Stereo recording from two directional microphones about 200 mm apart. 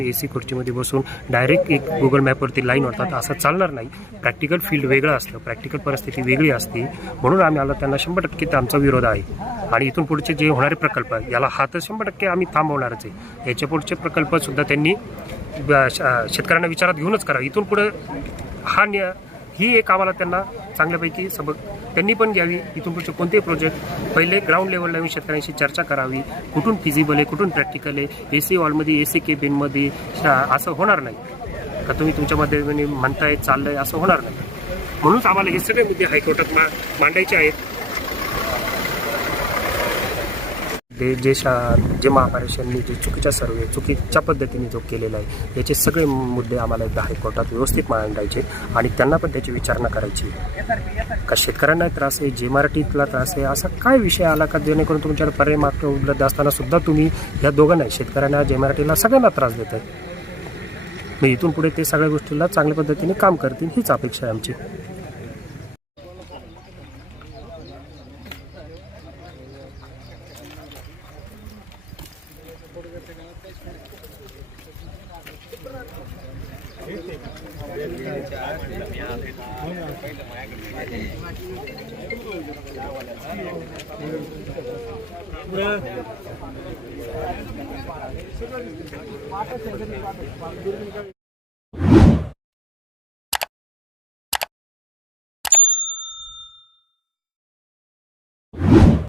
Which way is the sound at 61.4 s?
20° right (ahead or behind).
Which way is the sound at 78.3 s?
55° right (ahead or behind).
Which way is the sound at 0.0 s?
15° right (ahead or behind).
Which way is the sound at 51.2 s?
15° right (ahead or behind).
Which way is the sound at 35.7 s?
60° right (ahead or behind).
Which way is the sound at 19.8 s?
15° right (ahead or behind).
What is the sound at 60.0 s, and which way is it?
Vehicle, 60° right (ahead or behind).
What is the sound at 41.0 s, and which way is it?
Speech, 5° right (ahead or behind).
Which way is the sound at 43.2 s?
20° right (ahead or behind).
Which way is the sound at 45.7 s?
20° right (ahead or behind).